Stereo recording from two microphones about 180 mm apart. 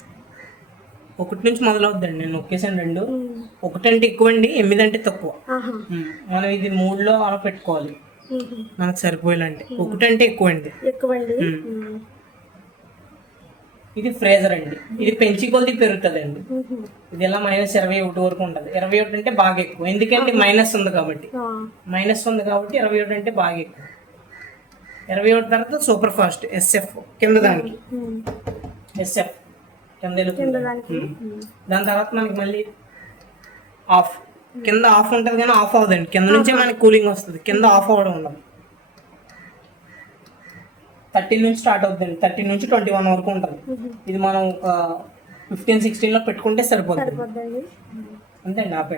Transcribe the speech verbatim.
ఒకటి నుంచి మొదలవుద్దండి. నేను నొక్కేసాను రెండు. ఒకటి అంటే ఎక్కువ అండి, ఎనిమిది అంటే తక్కువ. మనం ఇది మూడులో అలా పెట్టుకోవాలి మనకు సరిపోయేలాంటి. ఒకటి అంటే ఎక్కువ అండి. ఇది ఫ్రేజర్ అండి. ఇది పెంచి కొద్ది పెరుగుతుంది అండి. ఇది ఎలా మైనస్ ఇరవై ఒకటి వరకు ఉంటుంది. ఇరవై ఒకటి అంటే బాగా ఎక్కువ, ఎందుకంటే మైనస్ ఉంది కాబట్టి. మైనస్ ఉంది కాబట్టి ఇరవై ఒకటి అంటే బాగా ఎక్కువ. ఇరవై ఒకటి తర్వాత సూపర్ ఫాస్ట్ ఎస్ఎఫ్ కింద దానికి ఎస్ఎఫ్ కింద దాని తర్వాత మనకి మళ్ళీ ఆఫ్ కింద ఆఫ్ ఉంటుంది కానీ ఆఫ్ అవ్వదండి. కింద నుంచే మనకి కూలింగ్ వస్తుంది, కింద ఆఫ్ అవ్వడం ఉండదు. థర్టీన్ నుంచి స్టార్ట్ అవుతుంది. థర్టీన్ నుంచి ట్వంటీ వన్ వరకు ఉంటుంది. ఇది మనం ఒక ఫిఫ్టీన్ సిక్స్టీన్ లో పెట్టుకుంటే సరిపోతుంది అంతే అండి. ఆపేయండి.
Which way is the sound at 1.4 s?
50° right (ahead or behind).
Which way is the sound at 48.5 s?
25° right (ahead or behind).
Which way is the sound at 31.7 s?
35° right (ahead or behind).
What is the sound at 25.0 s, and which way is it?
Speech, 40° right (ahead or behind).